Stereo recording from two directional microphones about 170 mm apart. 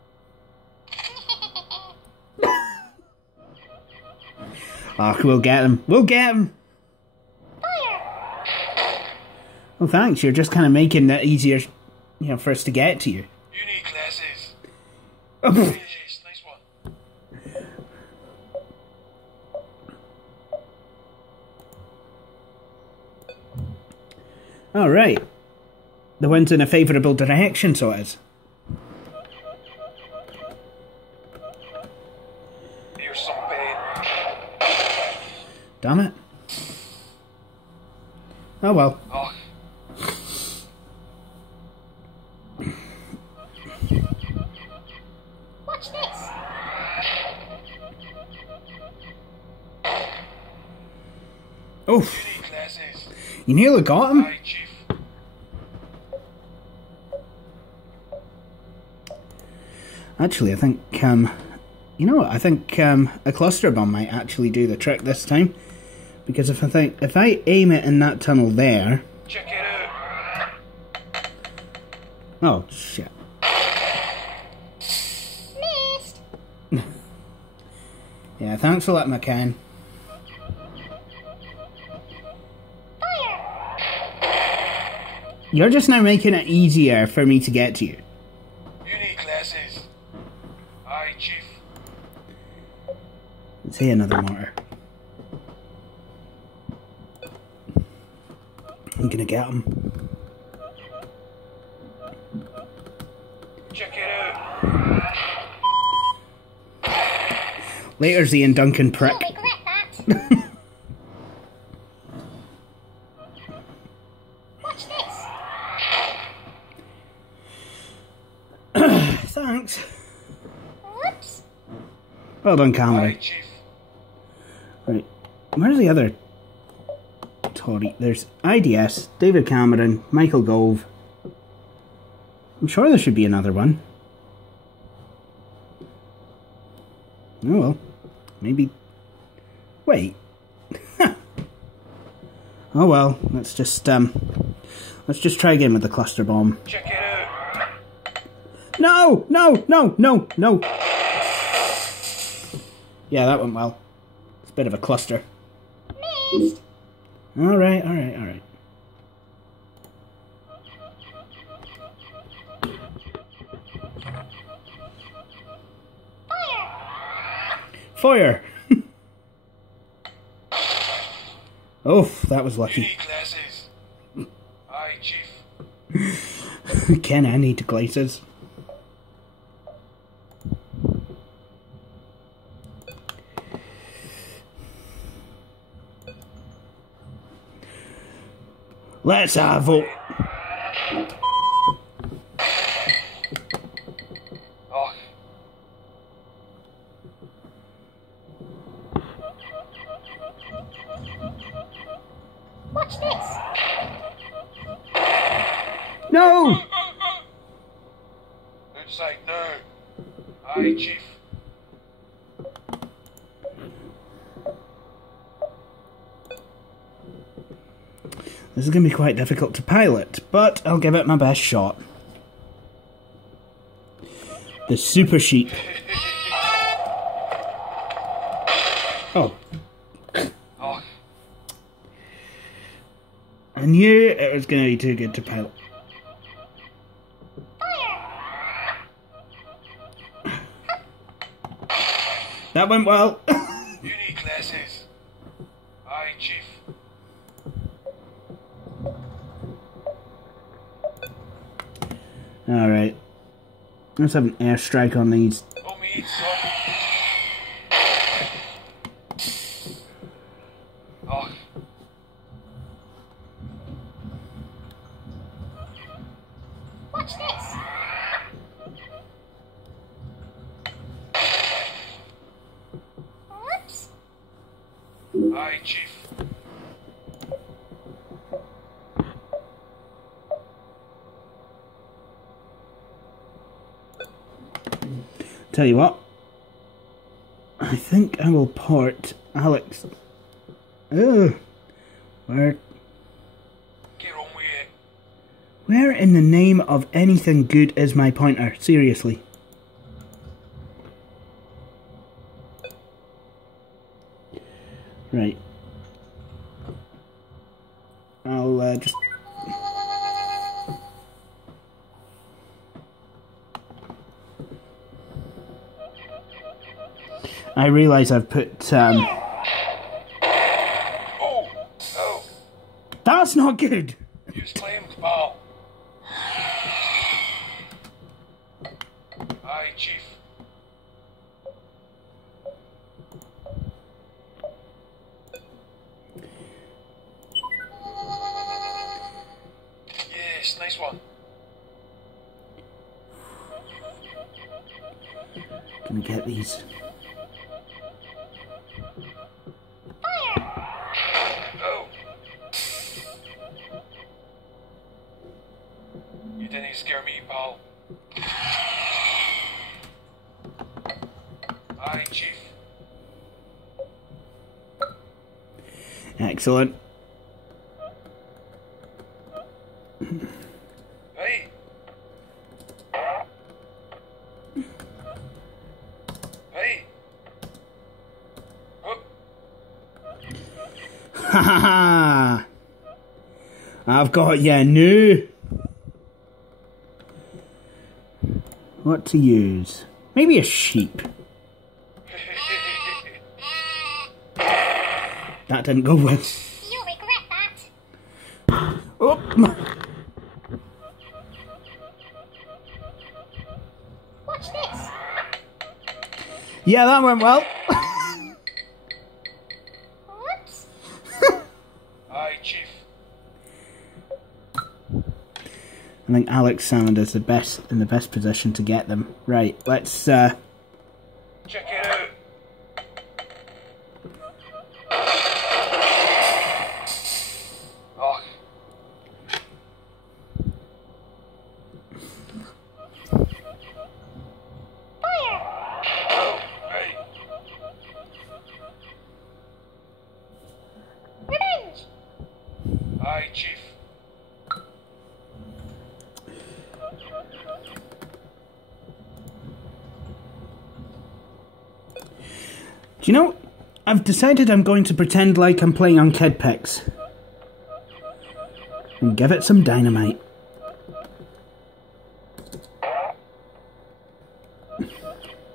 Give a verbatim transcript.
Oh, we'll get him. We'll get him. Well, thanks. You're just kind of making it easier, you know, for us to get to you. You need glasses. Oh. Yes, yes, nice one. All right. The wind's in a favourable direction, so it is. Here's some pain. Damn it. Oh well. Oh. Watch this. Oh. You nearly got him. Aye, Chief. Actually, I think, um, you know what, I think um, a cluster bomb might actually do the trick this time. Because if I think, if I aim it in that tunnel there... Check it out. Oh, shit. Missed. Yeah, thanks a lot, McCann. Fire. You're just now making it easier for me to get to you. Say another mortar. I'm gonna get him. Check it out. Later's Ian Duncan prick. You'll regret that. Watch this. Thanks. Whoops. Well done, Cameron. Right, where's the other Tory? There's I D S, David Cameron, Michael Gove. I'm sure there should be another one. Oh well, maybe. Wait. Oh well, let's just um, let's just try again with the cluster bomb. Check it out. No, no, no, no, no. Yeah, that went well. Bit of a cluster. Missed. All right, all right, all right. Fire. Fire. Oh, that was lucky. You need glasses. Aye, Chief. Ken, I need glasses. Let's have vote. Oh. Watch this. No. Outside now. Aye, Chief. This is going to be quite difficult to pilot, but I'll give it my best shot. The Super Sheep. Oh. I knew it was going to be too good to pilot. That went well. Unit classes. Aye, Chief. Alright. Let's have an airstrike on these. Oh. Watch this. Whoops. Aye, Chief. Tell you what, I think I will port Alex. Ugh. Where? Get on with it. Where in the name of anything good is my pointer? Seriously. Right. I'll uh, just. I realise I've put, um... Oh! Oh! That's not good! Use claimed, pal. Aye, Chief. Yes, nice one. Can we get these? Didn't scare me, pal. Aye, Chief. Excellent. Hey. Hey. Oh. Ha ha ha! I've got you new. What to use? Maybe a sheep. That didn't go well. You'll regret that. Oh. Watch this. Yeah, that went well. Whoops. Aye, Chief. I think Alex Salmond is the best in the best position to get them. Right, let's uh check it out. Oh. Fire. Oh, hey. Revenge. Aye, Chief. Do you know, I've decided I'm going to pretend like I'm playing on Kidpix. And give it some dynamite.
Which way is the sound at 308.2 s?
45° left (ahead or behind).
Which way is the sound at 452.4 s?
45° left (ahead or behind).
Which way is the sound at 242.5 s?
45° left (ahead or behind).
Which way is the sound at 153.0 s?
35° left (ahead or behind).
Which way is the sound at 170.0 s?
20° right (ahead or behind).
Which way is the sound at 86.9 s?
45° left (ahead or behind).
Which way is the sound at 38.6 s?
45° left (ahead or behind).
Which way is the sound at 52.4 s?
20° right (ahead or behind).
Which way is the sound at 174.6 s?
20° right (ahead or behind).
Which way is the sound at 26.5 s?
45° left (ahead or behind).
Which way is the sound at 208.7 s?
20° right (ahead or behind).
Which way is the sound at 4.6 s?
45° left (ahead or behind).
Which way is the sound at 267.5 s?
15° right (ahead or behind).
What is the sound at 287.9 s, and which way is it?
Speech, 50° left (ahead or behind).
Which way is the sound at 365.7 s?
55° left (ahead or behind).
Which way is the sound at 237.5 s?
20° right (ahead or behind).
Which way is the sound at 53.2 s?
40° left (ahead or behind).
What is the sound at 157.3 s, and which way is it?
A man's voice, 45° left (ahead or behind).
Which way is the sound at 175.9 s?
40° left (ahead or behind).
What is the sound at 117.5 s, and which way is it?
Snort, 40° left (ahead or behind).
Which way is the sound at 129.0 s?
90° left.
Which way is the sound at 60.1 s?
40° left (ahead or behind).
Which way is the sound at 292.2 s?
65° left (ahead or behind).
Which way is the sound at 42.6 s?
40° left (ahead or behind).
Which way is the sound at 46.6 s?
20° right (ahead or behind).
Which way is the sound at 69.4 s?
5° right (ahead or behind).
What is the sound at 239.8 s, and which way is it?
Turkey, 40° left (ahead or behind).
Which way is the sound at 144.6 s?
40° left (ahead or behind).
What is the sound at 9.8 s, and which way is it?
Speech, 40° left (ahead or behind).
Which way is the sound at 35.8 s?
50° left (ahead or behind).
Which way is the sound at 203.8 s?
35° left (ahead or behind).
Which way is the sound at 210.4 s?
20° right (ahead or behind).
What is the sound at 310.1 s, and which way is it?
Music, 20° right (ahead or behind).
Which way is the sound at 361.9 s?
20° right (ahead or behind).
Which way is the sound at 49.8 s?
20° right (ahead or behind).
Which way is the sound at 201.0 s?
40° left (ahead or behind).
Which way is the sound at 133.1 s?
50° left (ahead or behind).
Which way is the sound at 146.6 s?
15° right (ahead or behind).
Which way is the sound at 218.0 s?
40° left (ahead or behind).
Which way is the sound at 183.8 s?
50° left (ahead or behind).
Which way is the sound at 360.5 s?
20° right (ahead or behind).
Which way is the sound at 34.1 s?
15° right (ahead or behind).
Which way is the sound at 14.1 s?
20° right (ahead or behind).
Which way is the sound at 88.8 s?
20° right (ahead or behind).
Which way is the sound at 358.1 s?
20° right (ahead or behind).